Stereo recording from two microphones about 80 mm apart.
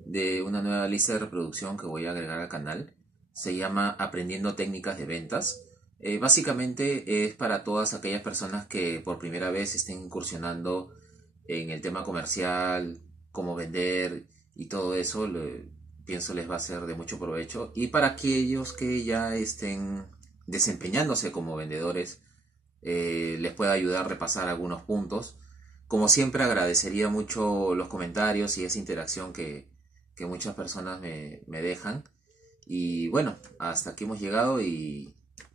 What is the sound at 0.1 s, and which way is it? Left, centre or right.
Speech, left.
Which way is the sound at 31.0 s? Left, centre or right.
Left.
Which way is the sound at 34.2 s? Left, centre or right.
Left.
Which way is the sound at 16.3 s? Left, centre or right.
Left.